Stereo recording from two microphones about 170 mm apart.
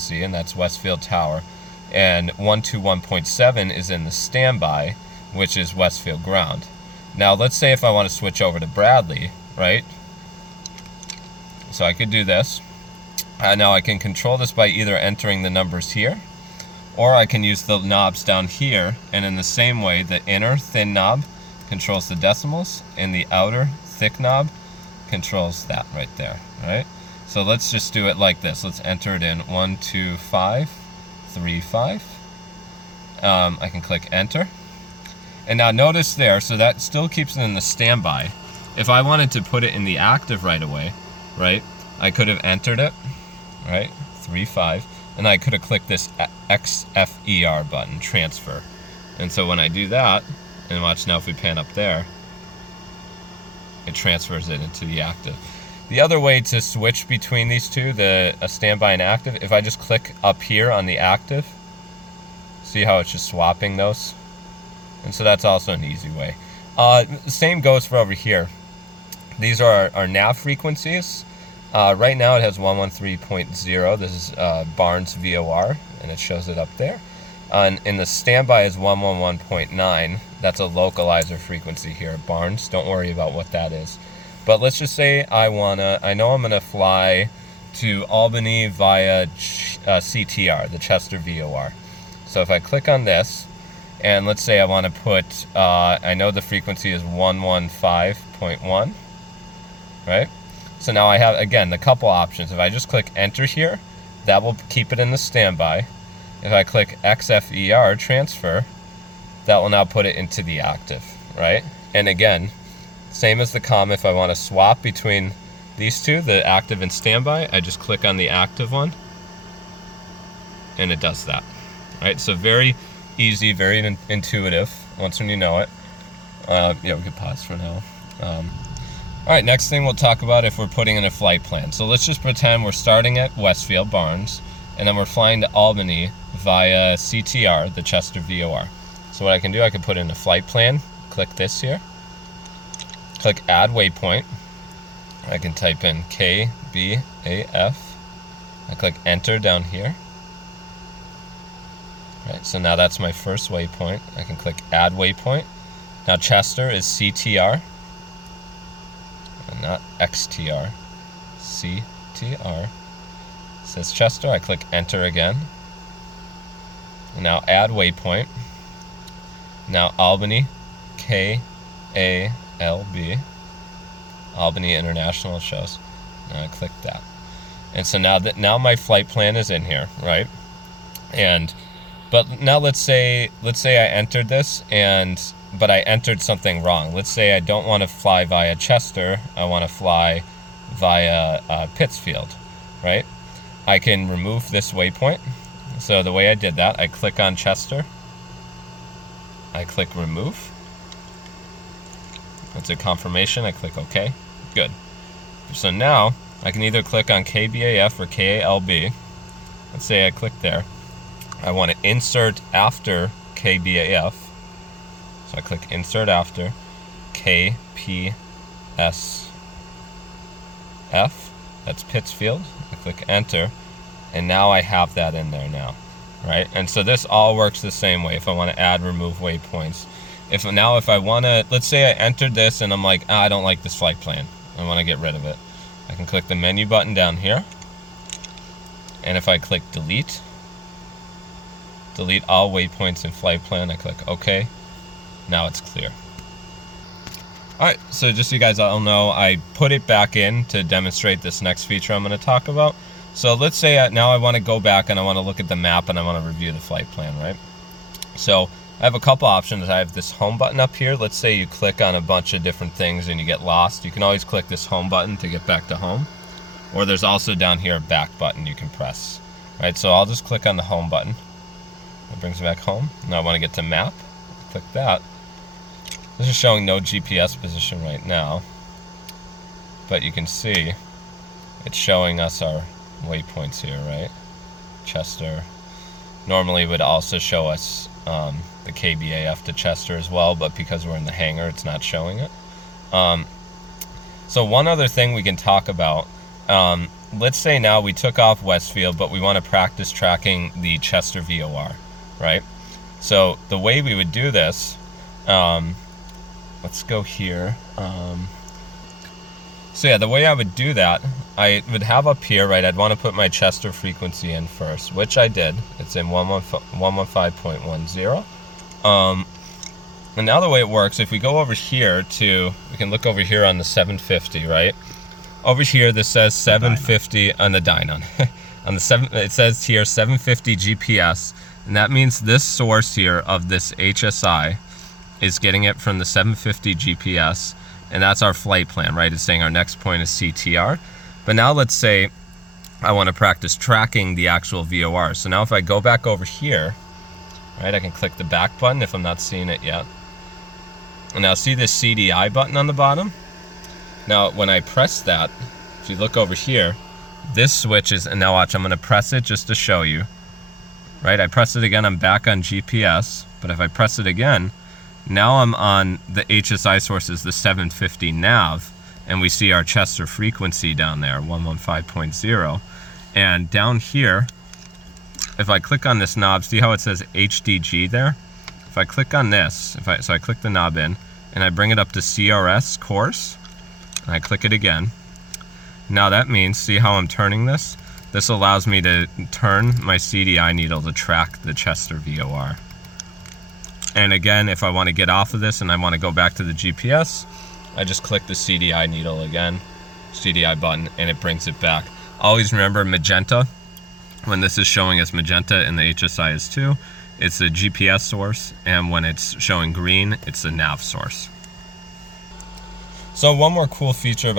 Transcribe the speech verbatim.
C, and that's Westfield Tower. And one twenty-one point seven is in the standby, which is Westfield Ground. Now, let's say if I want to switch over to Bradley, right? So I could do this. Uh, now I can control this by either entering the numbers here, or I can use the knobs down here, and in the same way, the inner thin knob controls the decimals, and the outer thick knob controls that right there, right? So let's just do it like this. Let's enter it in one, two, five, three, five. Um, I can click enter. And now notice there, so that still keeps it in the standby. If I wanted to put it in the active right away, right, I could have entered it, right, three, five, and I could have clicked this X F E R button, transfer. And so when I do that, and watch now if we pan up there, it transfers it into the active. The other way to switch between these two, the a standby and active, if I just click up here on the active, see how it's just swapping those? And so that's also an easy way. Uh, same goes for over here. These are our, our nav frequencies. Uh, right now it has one thirteen point zero. This is uh, Barnes V O R, and it shows it up there. Uh, and, and the standby is one eleven point nine. That's a localizer frequency here at Barnes. Don't worry about what that is. But let's just say I wanna, I know I'm gonna fly to Albany via uh, C T R, the Chester V O R. So if I click on this, and let's say I wanna put, uh, I know the frequency is one fifteen point one, right? So now I have, again, the couple options. If I just click enter here, that will keep it in the standby. If I click X F E R, transfer, that will now put it into the active, right? And again, same as the comm, if I want to swap between these two, the active and standby, I just click on the active one, and it does that, right? So very easy, very in intuitive, once when you know it. Uh, yeah, we could pause for now. Um, all right, next thing we'll talk about if we're putting in a flight plan. So let's just pretend we're starting at Westfield, Barnes, and then we're flying to Albany via C T R, the Chester V O R. So what I can do, I can put in a flight plan, click this here, click add waypoint. I can type in K B A F. I click enter down here. Right, so now that's my first waypoint. I can click add waypoint. Now Chester is C T R, and not X T R, C T R. It says Chester, I click enter again. Now add waypoint. Now Albany, K A L B, Albany International shows. Now I click that. And so now that now my flight plan is in here, right? And but now let's say let's say I entered this and but I entered something wrong. Let's say I don't want to fly via Chester, I want to fly via uh, Pittsfield, right? I can remove this waypoint. So the way I did that, I click on Chester, I click remove. That's a confirmation, I click OK. Good. So now I can either click on K B A F or K A L B. Let's say I click there. I want to insert after K B A F. So I click insert after K P S F, that's Pittsfield. I click enter, and now I have that in there now, right? And so this all works the same way if I want to add, remove waypoints. If now if I want to, let's say I entered this and I'm like, ah, I don't like this flight plan, I want to get rid of it. I can click the menu button down here, and if I click delete, delete all waypoints in flight plan, I click OK, now it's clear. Alright, so just so you guys all know, I put it back in to demonstrate this next feature I'm going to talk about. So let's say I, now I want to go back and I want to look at the map and I want to review the flight plan, right? So I have a couple options. I have this home button up here. Let's say you click on a bunch of different things and you get lost. You can always click this home button to get back to home. Or there's also down here a back button you can press. Right, so I'll just click on the home button. It brings me back home. Now I want to get to map. Click that. This is showing no G P S position right now. But you can see it's showing us our waypoints here, right? Chester. Normally it would also show us um, the K B A F to Chester as well, but because we're in the hangar, it's not showing it. Um, so one other thing we can talk about, um, let's say now we took off Westfield, but we want to practice tracking the Chester V O R, right? So the way we would do this, um, let's go here. Um, so yeah, the way I would do that, I would have up here, right, I'd want to put my Chester frequency in first, which I did. It's in one fifteen point one zero. Um, and now the way it works, if we go over here to, we can look over here on the seven fifty, right? Over here, this says seven fifty on the Dynon. On the seven, it says here seven fifty G P S, and that means this source here of this H S I is getting it from the seven fifty G P S, and that's our flight plan, right? It's saying our next point is C T R. But now let's say I want to practice tracking the actual V O R. So now if I go back over here, right, I can click the back button if I'm not seeing it yet. And now see this C D I button on the bottom? Now when I press that, if you look over here, this switches, and now watch, I'm going to press it just to show you. Right, I press it again, I'm back on G P S, but if I press it again, now I'm on the H S I sources, the seven fifty nav, and we see our Chester frequency down there, one fifteen point zero. And down here, if I click on this knob, see how it says H D G there? If I click on this, if I so I click the knob in, and I bring it up to C R S course, and I click it again. Now that means, see how I'm turning this? This allows me to turn my C D I needle to track the Chester V O R. And again, if I want to get off of this and I want to go back to the G P S, I just click the C D I needle again, C D I button, and it brings it back. Always remember magenta. When this is showing as magenta and the H S I is two, it's a G P S source, and when it's showing green, it's a nav source. So one more cool feature about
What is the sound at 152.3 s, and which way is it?
Speech, 55° left (ahead or behind).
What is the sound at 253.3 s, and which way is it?
Speech, 50° left (ahead or behind).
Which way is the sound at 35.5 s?
65° left (ahead or behind).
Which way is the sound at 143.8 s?
55° left (ahead or behind).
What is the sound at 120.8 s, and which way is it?
Speech, 55° left (ahead or behind).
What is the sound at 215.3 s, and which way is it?
Speech, 50° left (ahead or behind).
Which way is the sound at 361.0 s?
15° left (ahead or behind).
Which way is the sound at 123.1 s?
75° left (ahead or behind).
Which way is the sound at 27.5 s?
70° left (ahead or behind).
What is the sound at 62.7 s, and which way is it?
Speech, 65° left (ahead or behind).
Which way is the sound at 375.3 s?
15° left (ahead or behind).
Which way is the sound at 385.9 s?
15° left (ahead or behind).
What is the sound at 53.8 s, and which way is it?
Speech, 55° left (ahead or behind).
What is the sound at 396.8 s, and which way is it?
Speech, 35° left (ahead or behind).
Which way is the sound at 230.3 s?
55° left (ahead or behind).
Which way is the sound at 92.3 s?
70° left (ahead or behind).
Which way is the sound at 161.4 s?
60° left (ahead or behind).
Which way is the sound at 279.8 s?
55° left (ahead or behind).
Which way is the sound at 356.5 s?
40° left (ahead or behind).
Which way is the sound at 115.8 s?
70° left (ahead or behind).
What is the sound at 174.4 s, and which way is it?
Speech, 55° left (ahead or behind).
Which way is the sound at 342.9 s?
Centre (ahead or behind).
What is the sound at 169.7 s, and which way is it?
Speech, 55° left (ahead or behind).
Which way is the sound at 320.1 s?
50° left (ahead or behind).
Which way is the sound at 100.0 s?
65° left (ahead or behind).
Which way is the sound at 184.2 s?
60° left (ahead or behind).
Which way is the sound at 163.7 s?
60° left (ahead or behind).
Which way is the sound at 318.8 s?
50° left (ahead or behind).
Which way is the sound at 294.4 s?
55° left (ahead or behind).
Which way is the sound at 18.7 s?
50° left (ahead or behind).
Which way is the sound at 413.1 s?
55° left (ahead or behind).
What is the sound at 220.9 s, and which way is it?
Speech, 55° left (ahead or behind).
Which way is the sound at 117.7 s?
55° left (ahead or behind).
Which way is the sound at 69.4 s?
65° left (ahead or behind).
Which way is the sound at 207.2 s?
55° left (ahead or behind).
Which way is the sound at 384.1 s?
15° left (ahead or behind).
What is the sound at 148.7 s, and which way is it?
Speech, 55° left (ahead or behind).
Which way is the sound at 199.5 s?
50° left (ahead or behind).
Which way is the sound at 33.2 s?
65° left (ahead or behind).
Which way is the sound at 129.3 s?
55° left (ahead or behind).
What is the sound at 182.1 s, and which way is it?
Speech, 60° left (ahead or behind).